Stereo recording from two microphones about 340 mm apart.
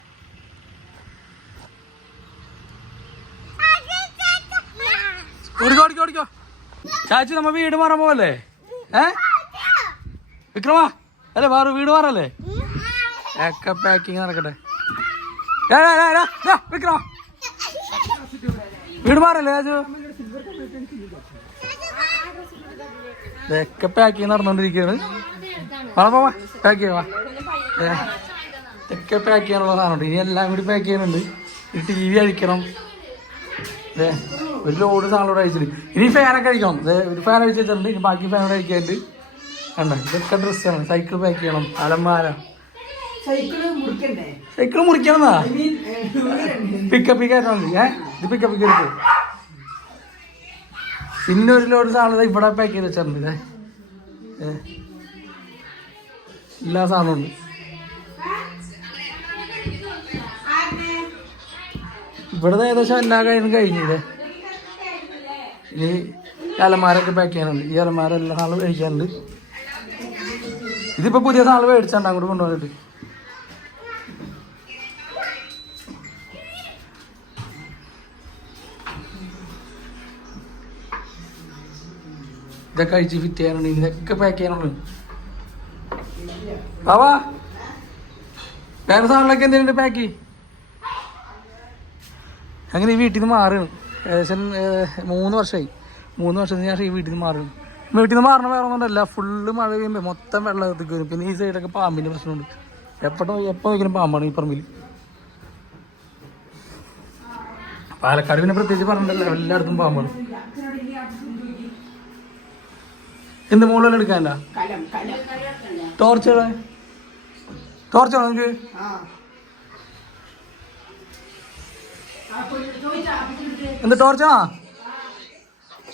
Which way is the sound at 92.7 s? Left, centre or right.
Centre.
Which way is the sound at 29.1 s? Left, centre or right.
Centre.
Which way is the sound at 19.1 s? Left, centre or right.
Centre.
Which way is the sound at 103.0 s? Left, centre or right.
Centre.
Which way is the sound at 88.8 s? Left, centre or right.
Centre.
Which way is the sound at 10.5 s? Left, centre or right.
Centre.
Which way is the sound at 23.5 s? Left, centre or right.
Centre.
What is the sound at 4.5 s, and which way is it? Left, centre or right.
Children playing, centre.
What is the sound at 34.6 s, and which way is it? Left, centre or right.
A man's voice, centre.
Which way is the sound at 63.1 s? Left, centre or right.
Centre.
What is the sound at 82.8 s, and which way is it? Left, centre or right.
Speech, centre.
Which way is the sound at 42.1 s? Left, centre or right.
Centre.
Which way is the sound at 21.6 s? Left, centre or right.
Right.